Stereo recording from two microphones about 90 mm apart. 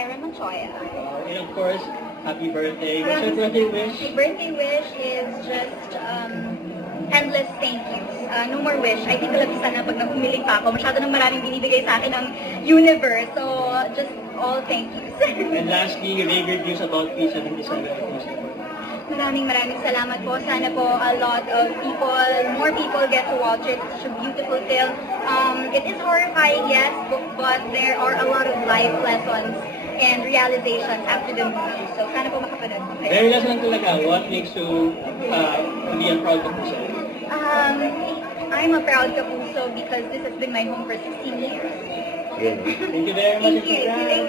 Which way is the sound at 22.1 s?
40° left (ahead or behind).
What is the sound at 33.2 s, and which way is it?
A man's voice, 50° left (ahead or behind).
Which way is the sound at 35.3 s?
40° left (ahead or behind).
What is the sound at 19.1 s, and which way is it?
A woman's voice, 40° left (ahead or behind).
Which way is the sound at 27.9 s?
45° left (ahead or behind).